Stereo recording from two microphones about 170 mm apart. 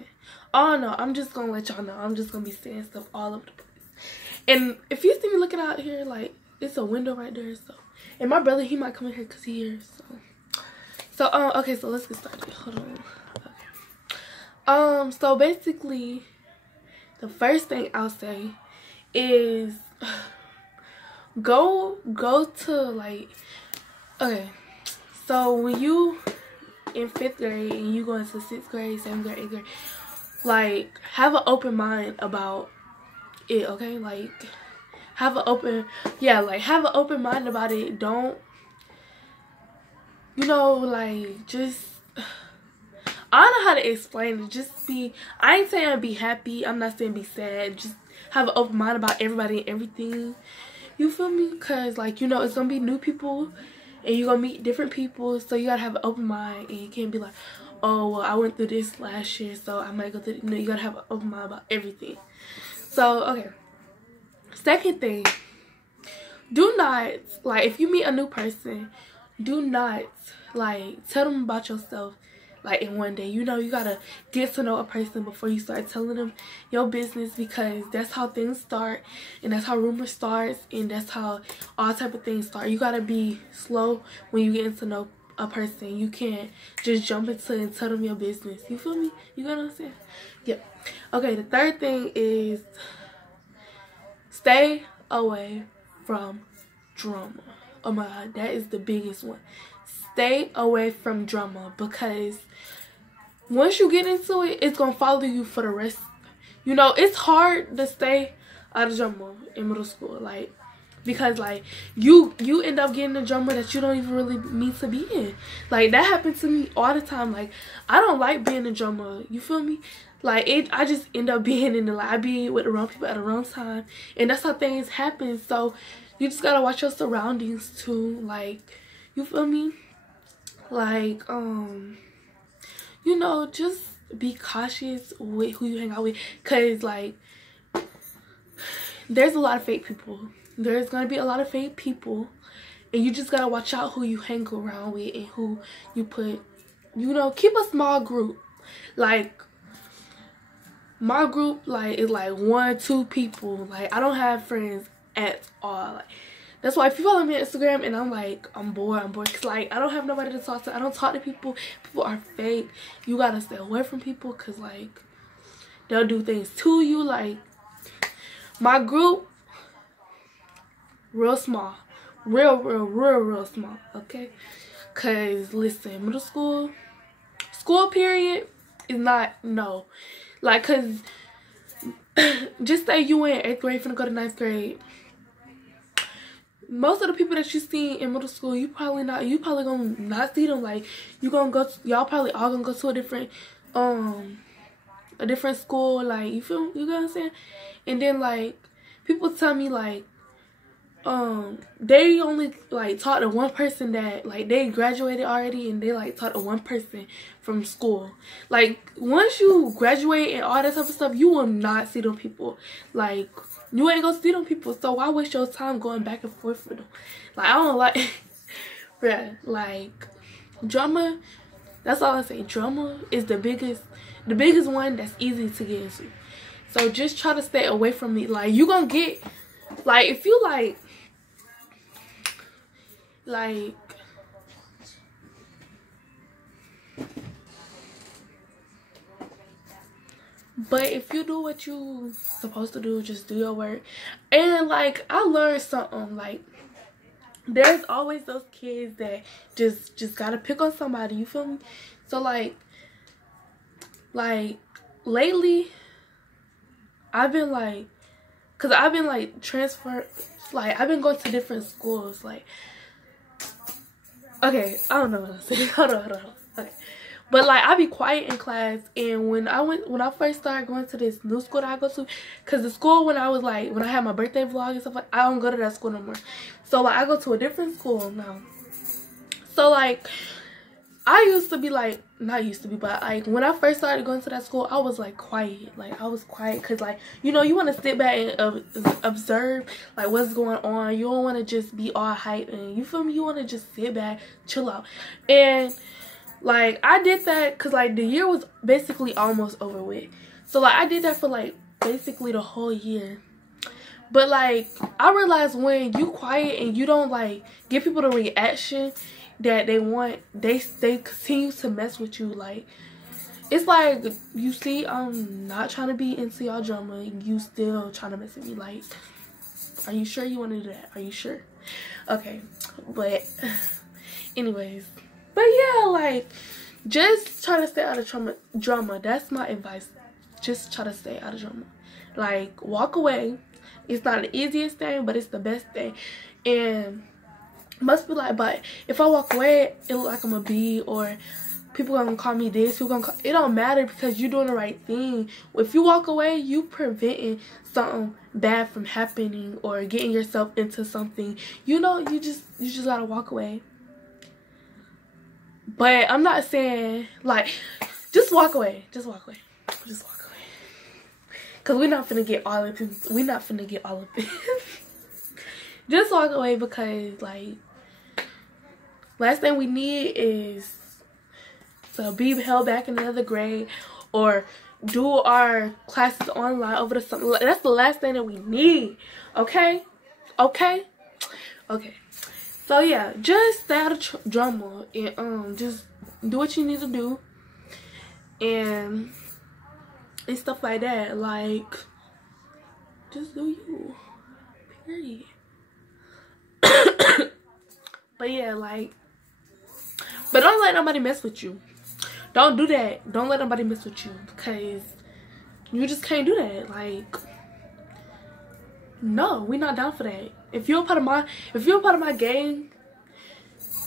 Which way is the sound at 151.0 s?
5° right (ahead or behind).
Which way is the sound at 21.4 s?
5° right (ahead or behind).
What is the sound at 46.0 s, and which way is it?
Speech, centre (ahead or behind).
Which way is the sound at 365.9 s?
Centre (ahead or behind).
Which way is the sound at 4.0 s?
15° left (ahead or behind).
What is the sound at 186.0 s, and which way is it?
Finger snapping, centre (ahead or behind).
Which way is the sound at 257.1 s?
Centre (ahead or behind).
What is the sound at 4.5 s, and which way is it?
Speech, centre (ahead or behind).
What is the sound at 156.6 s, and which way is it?
Speech, centre (ahead or behind).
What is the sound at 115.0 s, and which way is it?
A woman's voice, centre (ahead or behind).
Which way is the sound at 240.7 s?
Centre (ahead or behind).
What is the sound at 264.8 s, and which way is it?
A woman's voice, 10° right (ahead or behind).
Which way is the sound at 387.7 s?
Centre (ahead or behind).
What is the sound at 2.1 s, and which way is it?
Speech, centre (ahead or behind).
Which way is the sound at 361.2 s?
10° left (ahead or behind).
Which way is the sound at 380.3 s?
Centre (ahead or behind).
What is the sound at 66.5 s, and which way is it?
Speech, centre (ahead or behind).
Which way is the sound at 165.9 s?
5° right (ahead or behind).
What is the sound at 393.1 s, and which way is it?
A woman's voice, centre (ahead or behind).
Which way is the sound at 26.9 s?
Centre (ahead or behind).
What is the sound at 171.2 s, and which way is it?
A woman's voice, centre (ahead or behind).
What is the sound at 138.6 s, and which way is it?
Speech, centre (ahead or behind).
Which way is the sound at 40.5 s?
10° left (ahead or behind).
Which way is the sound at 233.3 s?
5° right (ahead or behind).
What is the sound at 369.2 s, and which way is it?
Speech, centre (ahead or behind).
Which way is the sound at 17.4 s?
5° right (ahead or behind).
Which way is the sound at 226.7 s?
5° right (ahead or behind).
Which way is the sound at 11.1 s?
Centre (ahead or behind).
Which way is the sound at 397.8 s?
5° right (ahead or behind).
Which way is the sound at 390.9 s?
5° right (ahead or behind).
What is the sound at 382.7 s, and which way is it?
A woman's voice, 10° right (ahead or behind).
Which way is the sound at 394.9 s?
Centre (ahead or behind).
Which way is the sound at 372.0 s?
Centre (ahead or behind).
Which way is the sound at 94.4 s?
Centre (ahead or behind).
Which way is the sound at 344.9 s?
Centre (ahead or behind).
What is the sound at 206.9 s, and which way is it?
A woman's voice, 5° right (ahead or behind).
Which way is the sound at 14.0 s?
Centre (ahead or behind).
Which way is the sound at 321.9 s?
10° left (ahead or behind).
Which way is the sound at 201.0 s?
10° right (ahead or behind).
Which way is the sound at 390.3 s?
Centre (ahead or behind).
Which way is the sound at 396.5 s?
Centre (ahead or behind).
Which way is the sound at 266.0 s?
Centre (ahead or behind).